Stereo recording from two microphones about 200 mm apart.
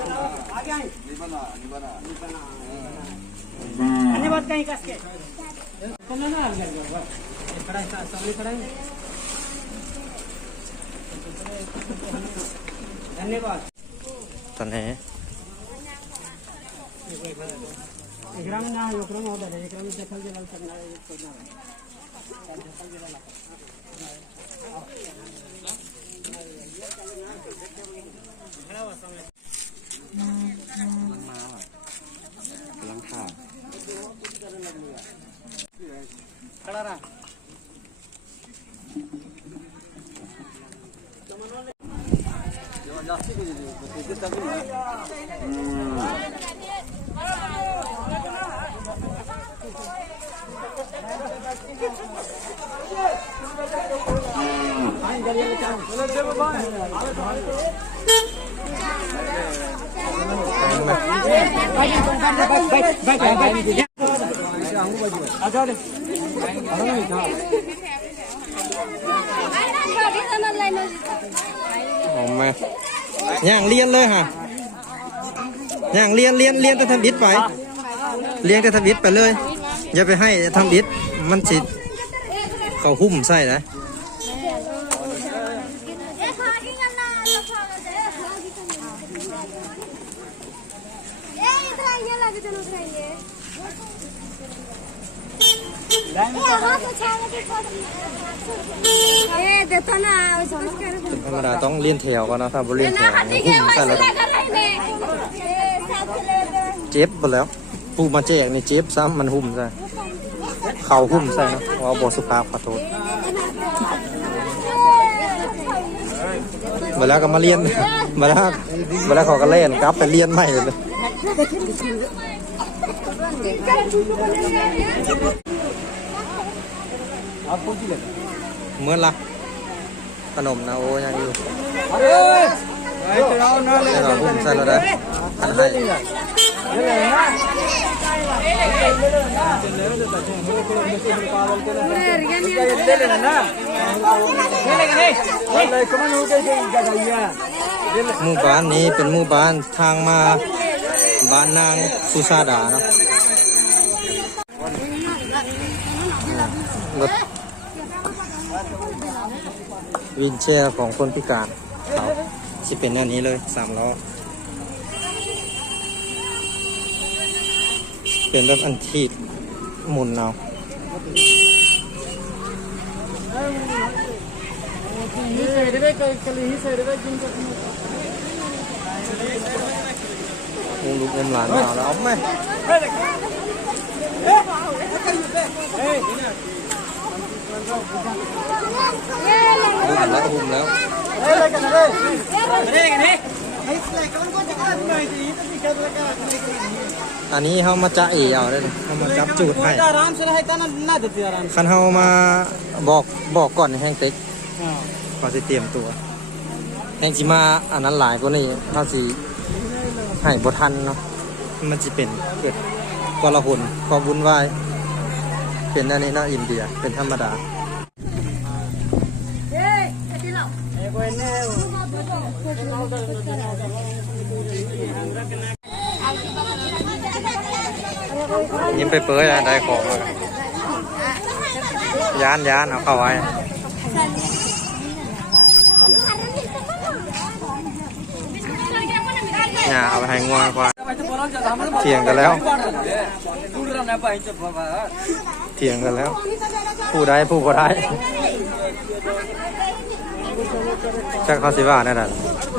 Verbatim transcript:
धन्यवाद कहीं कस के खड़ा सामने खड़ा है। धन्यवाद तने एकरा में ना एकरा में ऑर्डर है एकरा में देखल जेल करना है करना है देखल जेल खड़ा हुआ समय खड़ा रहा जास्ती को दीजिए तभी nhàng liênเลยฮะย่างเลี้ยนเลี้ยนเลี้ยนแต่ทำบิดไปเลี้ยงแต่ทำบิดไปเลยอย่าไปให้ทำบิดมันสิเขาหุ้มใส่นะธรรมดาต้องเลี้ยนแถวก่อนนะถ้าบ่เลี้ยนแถวหุ้มใส่แล้วเจ็บหมดแล้วผู้มาแจกนี่เจ็บซ้ำมันหุ้มใส่เข่าหุ้มใส่นะว่าบ่สุภาพขอโทษมาแล้วก็มาเลี้ยนมาแล้วมาแล้วเขาก็เล่นกลับไปเลี้ยนใหม่เลยเมื่อละขนมนะโอ้ยังอยู่แต่เราหุ้มใส่แล้วได้ทันให้หมู่บ้านนี้เป็นหมู่บ้านทางมาบ้านนางสุชาดาเนาะวินแชร์ของคนพิการเขาที่เป็นอันนี้เลยสามล้อเป็นแบบอันที่หมุนเอาอุ้มลูกอุ้มหลานเอาแล้วเอาไหมหุ้มแล้วหุ้มแล้วอันนี้เขามาจะเอี่ยวเลยเขามาจับจูดให้คันเขามาบอกบอกก่อนแห้งเต็กเขาจะเตรียมตัวแห้งจีมาอันนั้นหลายกว่านี้เขาสิให้บทันเนาะมันจะเป็นเกิดกลาหลความวุ่นวายเป็นอันนี้เนาะอินเดียเป็นธรรมดายิ้มไปเปื่อยได้ของยานยานเอาเข้าไว้เนี่ยเอาไปให้งัวกว่าเถียงกันแล้วเถียงกันแล้วผู้ได้ผู้ก็ได้จะเขาสิว่าแน่นอน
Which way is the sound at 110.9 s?
20° right (ahead or behind).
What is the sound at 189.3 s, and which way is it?
Speech, 45° left (ahead or behind).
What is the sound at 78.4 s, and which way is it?
Speech, 50° right (ahead or behind).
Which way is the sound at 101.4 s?
30° right (ahead or behind).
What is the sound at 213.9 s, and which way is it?
A man's voice, 25° right (ahead or behind).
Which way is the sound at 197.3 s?
25° right (ahead or behind).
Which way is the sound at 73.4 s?
35° right (ahead or behind).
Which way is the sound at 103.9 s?
55° left (ahead or behind).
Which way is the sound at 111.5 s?
5° left (ahead or behind).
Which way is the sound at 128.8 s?
35° right (ahead or behind).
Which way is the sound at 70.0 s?
5° left (ahead or behind).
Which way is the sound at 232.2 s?
10° right (ahead or behind).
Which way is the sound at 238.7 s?
65° right (ahead or behind).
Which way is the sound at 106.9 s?
15° right (ahead or behind).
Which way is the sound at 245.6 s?
Centre (ahead or behind).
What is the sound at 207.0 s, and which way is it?
A man's voice, 30° right (ahead or behind).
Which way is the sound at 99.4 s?
50° left (ahead or behind).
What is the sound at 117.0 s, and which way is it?
Speech, 25° right (ahead or behind).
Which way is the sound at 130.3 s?
20° right (ahead or behind).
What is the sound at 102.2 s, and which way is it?
Speech, 5° right (ahead or behind).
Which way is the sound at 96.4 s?
25° left (ahead or behind).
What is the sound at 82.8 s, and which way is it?
Speech, 45° right (ahead or behind).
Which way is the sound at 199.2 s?
40° right (ahead or behind).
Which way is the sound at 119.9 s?
20° right (ahead or behind).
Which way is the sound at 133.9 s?
20° right (ahead or behind).